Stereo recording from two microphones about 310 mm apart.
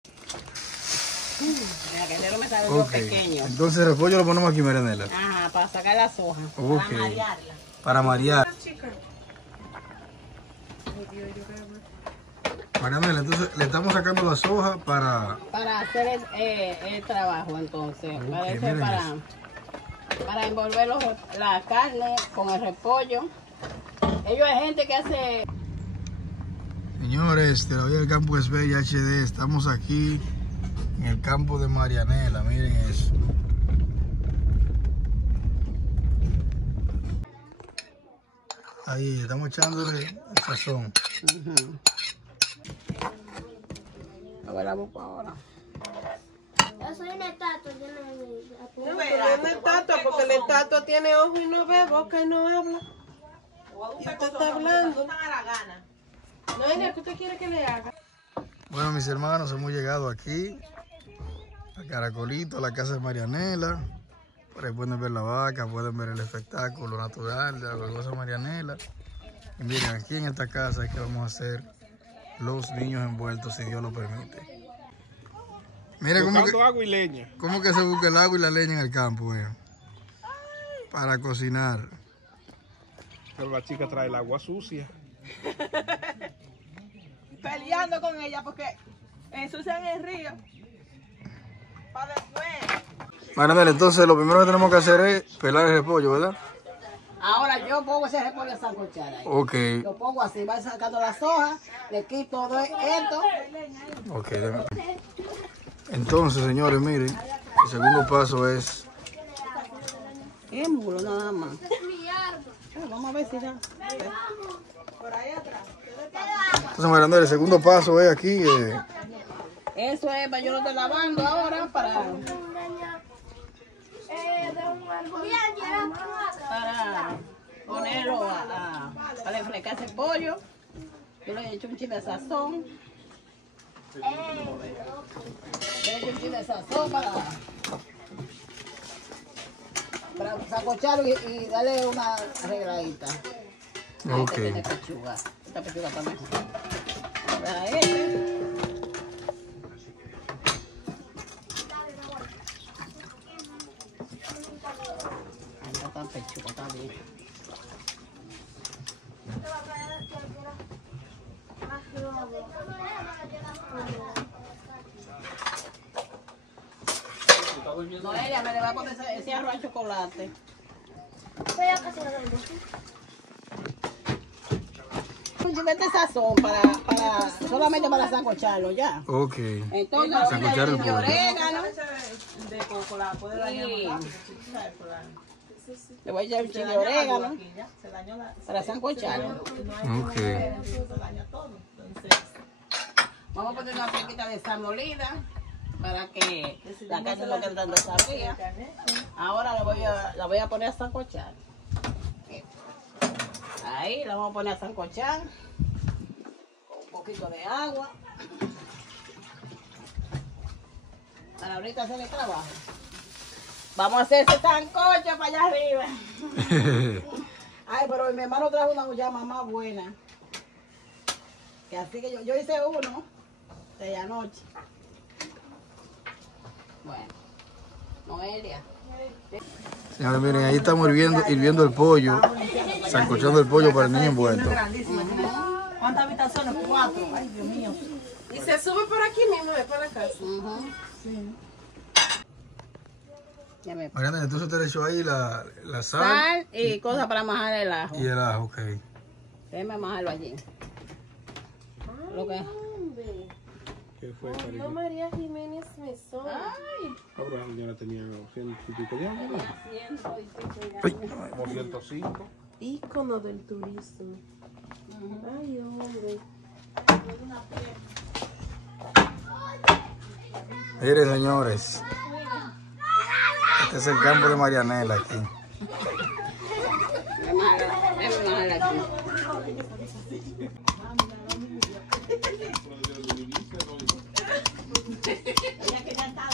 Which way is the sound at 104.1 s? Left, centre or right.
Centre.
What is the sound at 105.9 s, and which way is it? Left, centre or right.
Speech, centre.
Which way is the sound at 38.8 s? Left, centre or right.
Centre.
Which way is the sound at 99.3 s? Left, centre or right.
Centre.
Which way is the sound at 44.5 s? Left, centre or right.
Centre.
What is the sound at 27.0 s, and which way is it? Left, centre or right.
A man's voice, centre.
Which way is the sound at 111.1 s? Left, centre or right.
Centre.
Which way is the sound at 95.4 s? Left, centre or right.
Centre.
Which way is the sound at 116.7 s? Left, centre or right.
Centre.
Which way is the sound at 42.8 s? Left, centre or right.
Centre.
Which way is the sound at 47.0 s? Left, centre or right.
Centre.